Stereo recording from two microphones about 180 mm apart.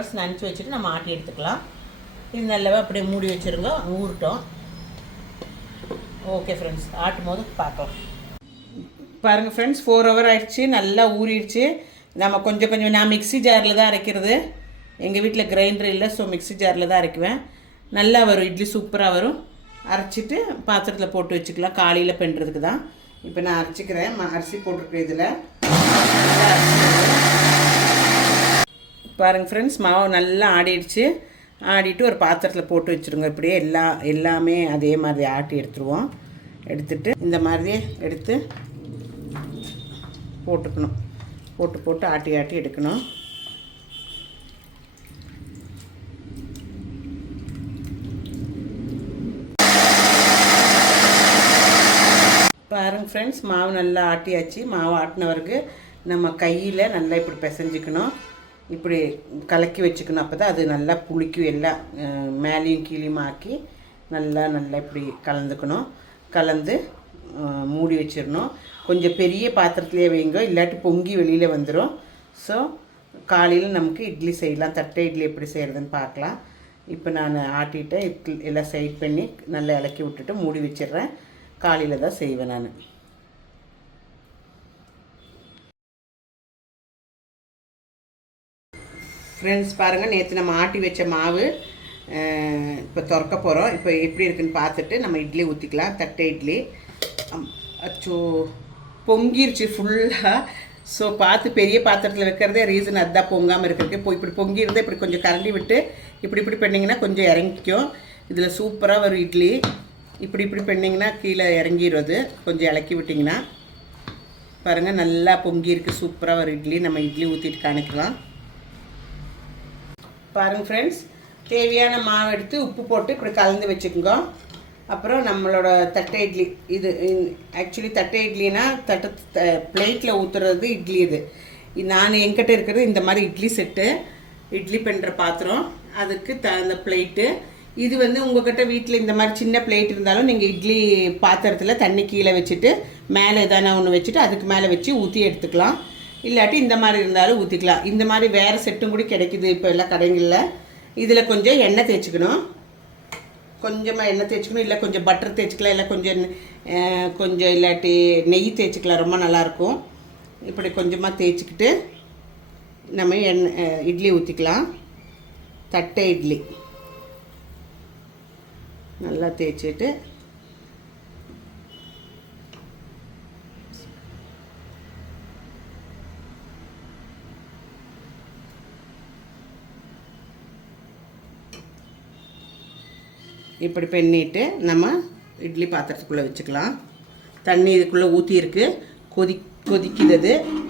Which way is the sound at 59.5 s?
65° right (ahead or behind).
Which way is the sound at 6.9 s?
20° right (ahead or behind).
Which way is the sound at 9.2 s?
65° right (ahead or behind).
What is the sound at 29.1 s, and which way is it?
A woman's voice, 60° right (ahead or behind).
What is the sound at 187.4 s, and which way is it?
Speech, 90° right.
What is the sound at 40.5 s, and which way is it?
A woman's voice, 80° right.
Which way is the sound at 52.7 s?
55° right (ahead or behind).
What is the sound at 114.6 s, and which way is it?
Speech, 80° right.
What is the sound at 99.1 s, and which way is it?
Speech, 65° right (ahead or behind).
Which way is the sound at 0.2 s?
20° right (ahead or behind).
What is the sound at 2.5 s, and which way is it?
Speech, 30° right (ahead or behind).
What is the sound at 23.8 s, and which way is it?
A woman's voice, 65° right (ahead or behind).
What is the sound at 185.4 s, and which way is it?
Speech, 75° right (ahead or behind).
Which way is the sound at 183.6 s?
60° right (ahead or behind).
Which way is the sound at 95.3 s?
65° right (ahead or behind).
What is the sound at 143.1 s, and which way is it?
Speech, 75° right (ahead or behind).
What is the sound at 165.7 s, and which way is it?
A woman's voice, 60° right (ahead or behind).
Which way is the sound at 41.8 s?
90° right.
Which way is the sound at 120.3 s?
65° right (ahead or behind).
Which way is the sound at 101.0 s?
80° right.